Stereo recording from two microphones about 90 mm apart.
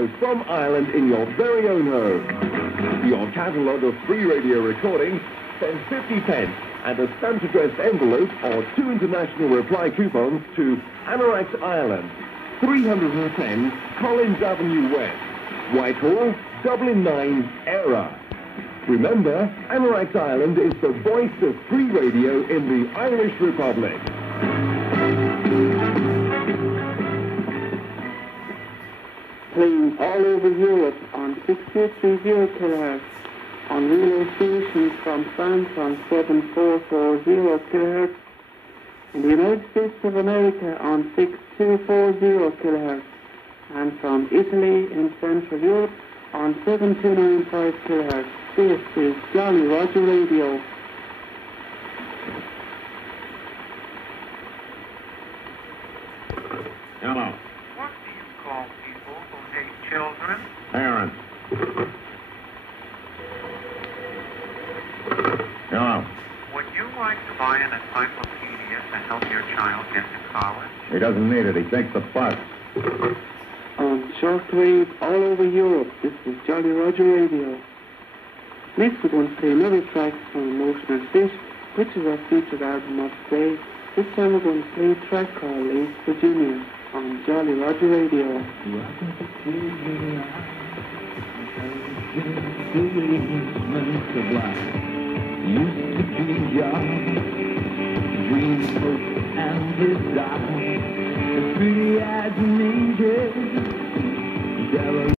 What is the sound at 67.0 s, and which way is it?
Radio, 15° left (ahead or behind).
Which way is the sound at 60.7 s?
20° left (ahead or behind).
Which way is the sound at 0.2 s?
10° left (ahead or behind).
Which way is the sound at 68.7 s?
20° left (ahead or behind).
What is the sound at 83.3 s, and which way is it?
Speech, 25° left (ahead or behind).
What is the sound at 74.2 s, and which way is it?
Speech, 15° left (ahead or behind).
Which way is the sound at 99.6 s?
10° left (ahead or behind).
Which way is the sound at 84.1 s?
10° left (ahead or behind).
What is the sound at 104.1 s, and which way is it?
Hum, 25° left (ahead or behind).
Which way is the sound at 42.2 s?
10° left (ahead or behind).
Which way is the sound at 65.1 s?
15° left (ahead or behind).